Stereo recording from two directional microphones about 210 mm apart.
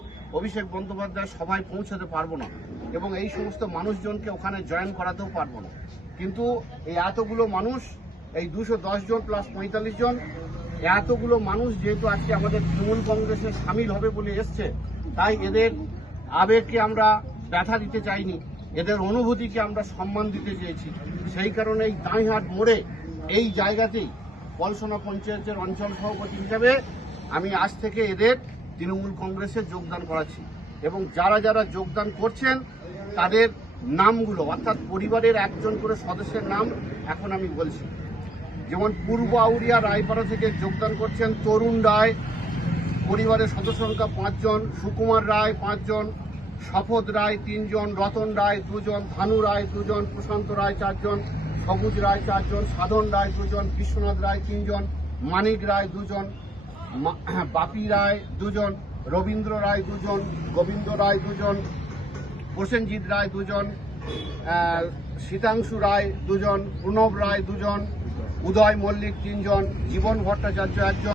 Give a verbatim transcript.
অভিষেক বন্দ্যোপাধ্যায় সভায় পৌঁছাতে পারবো না এবং এই সমস্ত মানুষজনকে ওখানে জয়েন করাতেও পারবো না। কিন্তু এই এতগুলো মানুষ, এই দুশো দশ জন প্লাস পঁয়তাল্লিশ জন, এতগুলো মানুষ যেহেতু আজকে আমাদের তৃণমূল কংগ্রেসে সামিল হবে বলে এসছে, তাই এদের আবেগকে আমরা ব্যথা দিতে চাইনি, এদের অনুভূতিকে আমরা সম্মান দিতে চেয়েছি। সেই কারণে এই দাঁইহাট মোড়ে এই জায়গাতেই পলসনা পঞ্চায়েতের অঞ্চল সভাপতি হিসাবে আমি আজ থেকে এদের তৃণমূল কংগ্রেসে যোগদান করাচ্ছি এবং যারা যারা যোগদান করছেন তাদের নামগুলো, অর্থাৎ পরিবারের একজন করে সদস্যের নাম এখন আমি বলছি। যেমন পূর্ব আউরিয়া রায়পাড়া থেকে যোগদান করছেন তরুণ রায়, পরিবারের সদস্য সংখ্যা পাঁচজন, সুকুমার রায় পাঁচজন, শপথ রায় তিনজন, রতন রায় দুজন, ধানু রায় দুজন, প্রশান্ত রায় চারজন, সবুজ রায় চারজন, সাধন রায় দুজন, বিশ্বনাথ রায় তিনজন, মানিক রায় দুজন, বাপি রায় দুজন, রবীন্দ্র রায় দুজন, গোবিন্দ রায় দুজন, প্রসেনজিৎ রায় দুজন, শীতাংশু রায় দুজন, প্রণব রায় দুজন, উদয় মল্লিক তিনজন, জীবন ভট্টাচার্য একজন।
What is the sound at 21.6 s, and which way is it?
Speech, 10° left (ahead or behind).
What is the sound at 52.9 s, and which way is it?
Speech, 10° left (ahead or behind).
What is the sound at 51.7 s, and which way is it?
Speech, 45° left (ahead or behind).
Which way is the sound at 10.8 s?
10° left (ahead or behind).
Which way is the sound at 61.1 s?
45° left (ahead or behind).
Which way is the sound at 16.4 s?
5° left (ahead or behind).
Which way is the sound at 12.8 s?
30° left (ahead or behind).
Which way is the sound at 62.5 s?
Centre (ahead or behind).